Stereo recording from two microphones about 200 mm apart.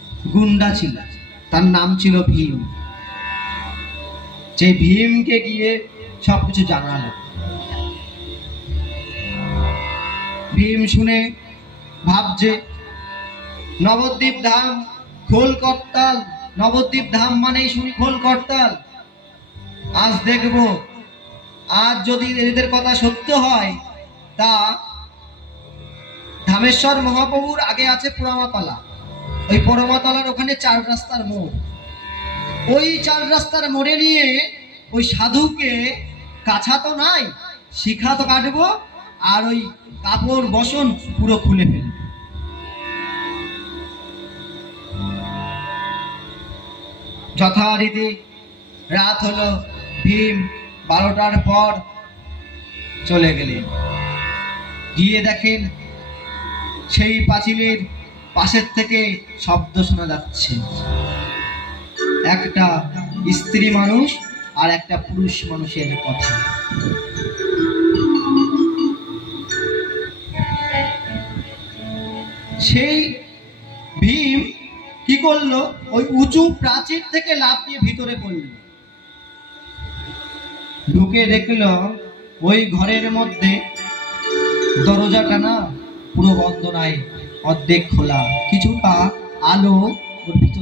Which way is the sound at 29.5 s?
50° right (ahead or behind).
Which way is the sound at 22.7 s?
55° right (ahead or behind).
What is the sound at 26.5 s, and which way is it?
A man's voice, 55° right (ahead or behind).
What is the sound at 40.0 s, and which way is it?
A man's voice, 50° right (ahead or behind).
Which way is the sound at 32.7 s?
55° right (ahead or behind).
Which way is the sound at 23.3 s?
55° right (ahead or behind).